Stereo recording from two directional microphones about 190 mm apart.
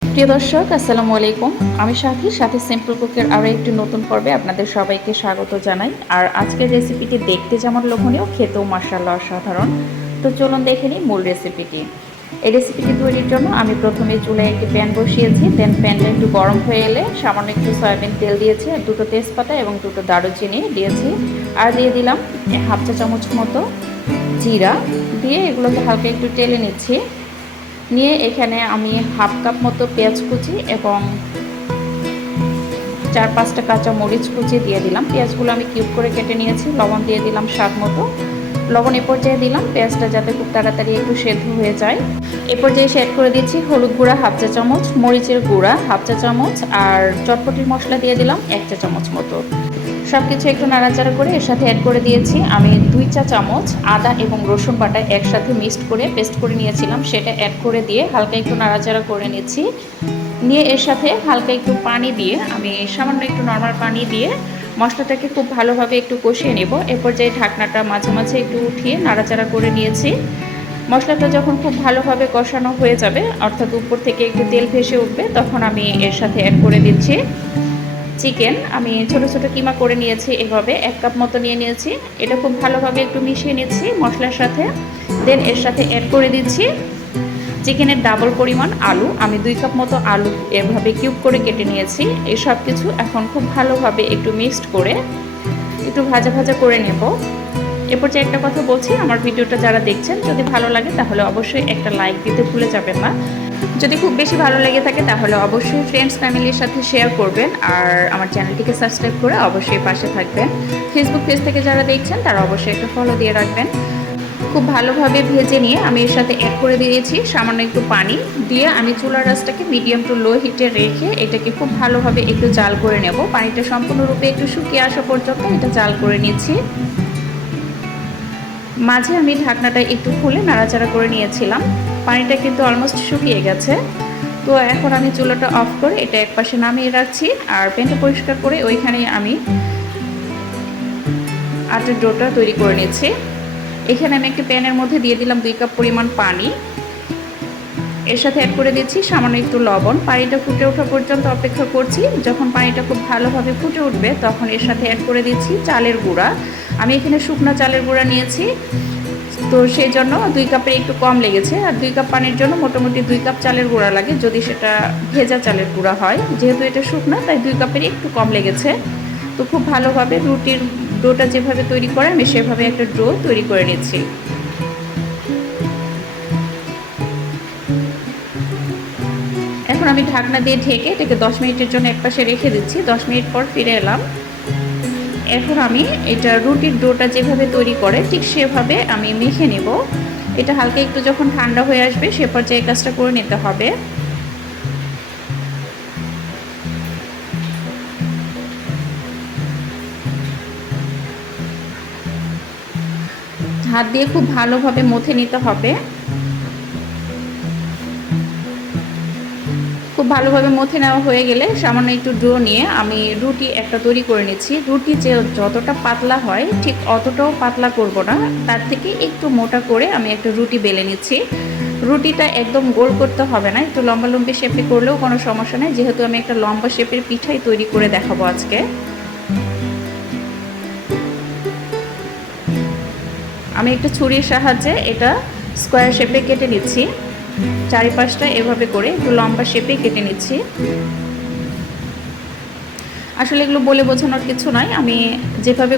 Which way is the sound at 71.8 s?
10° left (ahead or behind).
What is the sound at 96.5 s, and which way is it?
Speech, 10° left (ahead or behind).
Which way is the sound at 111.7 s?
15° left (ahead or behind).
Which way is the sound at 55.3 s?
5° left (ahead or behind).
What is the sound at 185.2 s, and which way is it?
A woman's voice, 15° left (ahead or behind).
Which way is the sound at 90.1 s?
10° left (ahead or behind).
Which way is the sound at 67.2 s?
5° left (ahead or behind).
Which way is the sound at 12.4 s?
15° left (ahead or behind).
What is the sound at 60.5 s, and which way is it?
A woman's voice, 10° left (ahead or behind).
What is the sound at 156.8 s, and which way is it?
Speech, 15° left (ahead or behind).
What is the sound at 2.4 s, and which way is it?
A woman's voice, 5° left (ahead or behind).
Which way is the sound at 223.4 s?
15° left (ahead or behind).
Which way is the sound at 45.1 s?
10° left (ahead or behind).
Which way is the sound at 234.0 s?
15° left (ahead or behind).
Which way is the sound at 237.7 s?
10° left (ahead or behind).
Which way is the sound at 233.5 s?
15° left (ahead or behind).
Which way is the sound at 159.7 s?
15° left (ahead or behind).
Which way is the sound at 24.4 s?
10° left (ahead or behind).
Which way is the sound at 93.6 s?
10° left (ahead or behind).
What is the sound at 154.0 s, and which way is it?
A woman's voice, 15° left (ahead or behind).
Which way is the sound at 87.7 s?
5° left (ahead or behind).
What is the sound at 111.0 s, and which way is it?
Speech, 15° left (ahead or behind).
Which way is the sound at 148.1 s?
15° left (ahead or behind).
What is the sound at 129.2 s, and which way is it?
A woman's voice, 15° left (ahead or behind).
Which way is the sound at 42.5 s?
15° left (ahead or behind).